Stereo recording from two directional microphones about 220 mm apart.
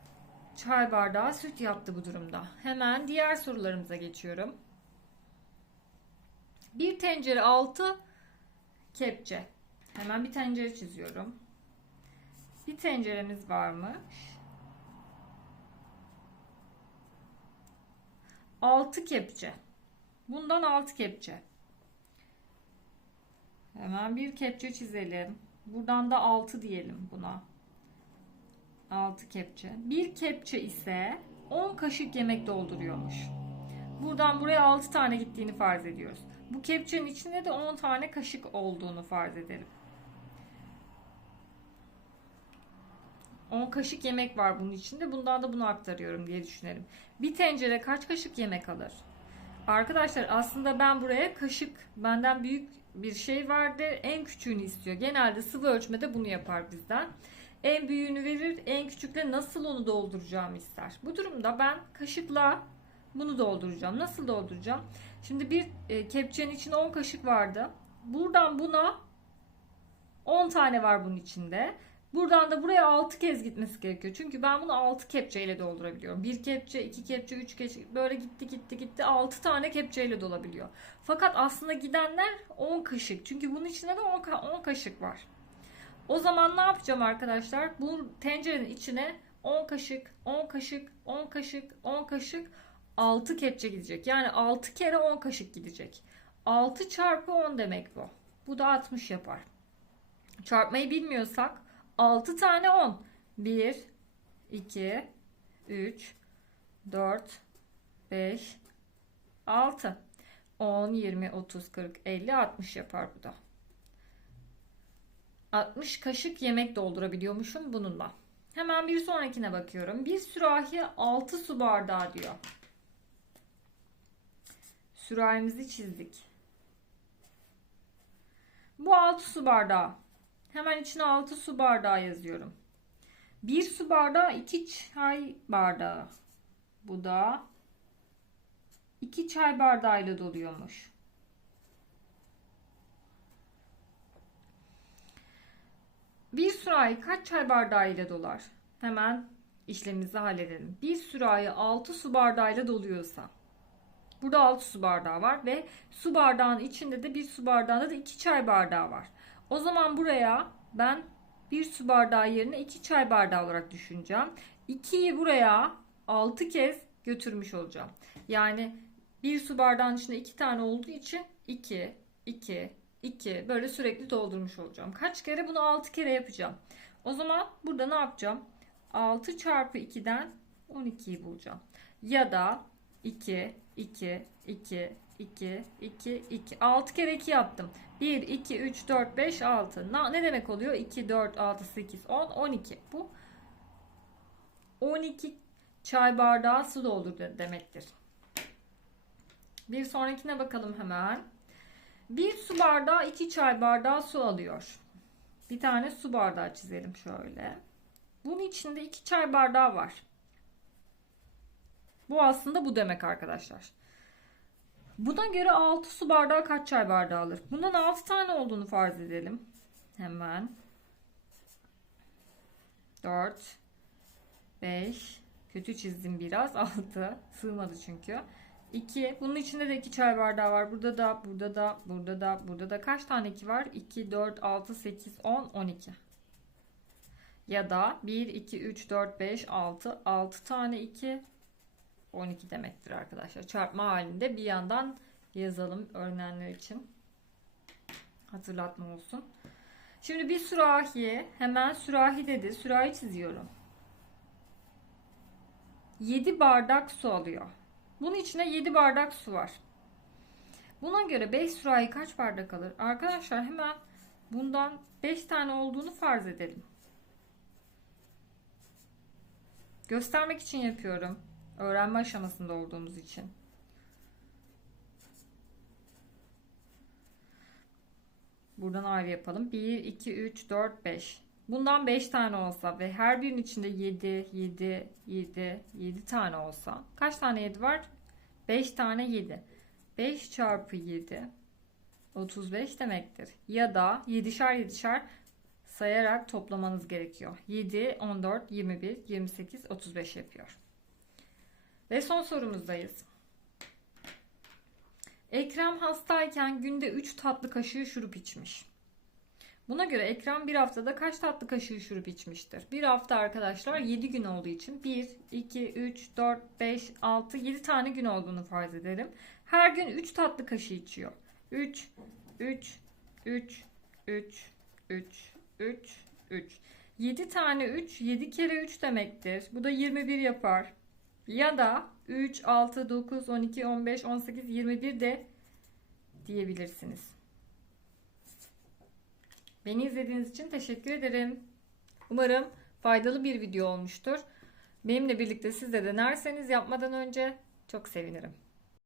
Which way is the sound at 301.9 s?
55° right (ahead or behind).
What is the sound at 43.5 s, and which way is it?
A woman's voice, 50° right (ahead or behind).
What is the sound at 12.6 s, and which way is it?
A woman's voice, 50° right (ahead or behind).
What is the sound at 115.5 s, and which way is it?
Speech, 50° right (ahead or behind).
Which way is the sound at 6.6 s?
55° right (ahead or behind).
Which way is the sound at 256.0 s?
50° right (ahead or behind).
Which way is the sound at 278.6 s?
50° right (ahead or behind).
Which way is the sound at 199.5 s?
55° right (ahead or behind).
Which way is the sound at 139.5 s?
45° right (ahead or behind).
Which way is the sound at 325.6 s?
50° right (ahead or behind).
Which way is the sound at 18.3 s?
50° right (ahead or behind).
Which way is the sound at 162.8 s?
50° right (ahead or behind).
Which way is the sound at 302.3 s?
55° right (ahead or behind).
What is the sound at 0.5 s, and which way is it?
A woman's voice, 50° right (ahead or behind).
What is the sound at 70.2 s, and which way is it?
A woman's voice, 50° right (ahead or behind).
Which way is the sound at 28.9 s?
45° right (ahead or behind).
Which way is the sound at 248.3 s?
50° right (ahead or behind).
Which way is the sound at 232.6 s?
50° right (ahead or behind).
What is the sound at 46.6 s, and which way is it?
Speech, 55° right (ahead or behind).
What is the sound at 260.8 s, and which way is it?
A woman's voice, 50° right (ahead or behind).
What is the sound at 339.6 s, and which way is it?
Speech, 50° right (ahead or behind).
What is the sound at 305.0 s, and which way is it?
A woman's voice, 50° right (ahead or behind).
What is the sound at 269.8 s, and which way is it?
A woman's voice, 50° right (ahead or behind).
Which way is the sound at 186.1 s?
50° right (ahead or behind).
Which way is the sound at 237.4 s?
50° right (ahead or behind).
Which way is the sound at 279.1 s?
50° right (ahead or behind).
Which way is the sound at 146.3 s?
50° right (ahead or behind).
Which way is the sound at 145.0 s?
50° right (ahead or behind).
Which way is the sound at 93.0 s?
50° right (ahead or behind).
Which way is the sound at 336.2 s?
50° right (ahead or behind).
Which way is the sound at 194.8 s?
50° right (ahead or behind).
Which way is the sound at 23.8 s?
50° right (ahead or behind).